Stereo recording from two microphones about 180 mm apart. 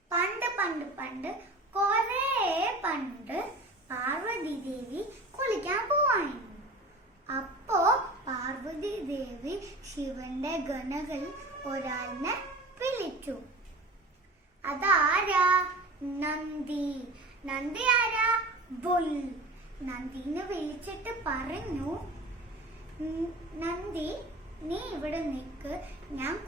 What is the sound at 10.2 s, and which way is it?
A woman's voice, 15° right (ahead or behind).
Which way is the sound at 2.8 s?
10° right (ahead or behind).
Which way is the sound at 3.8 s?
10° right (ahead or behind).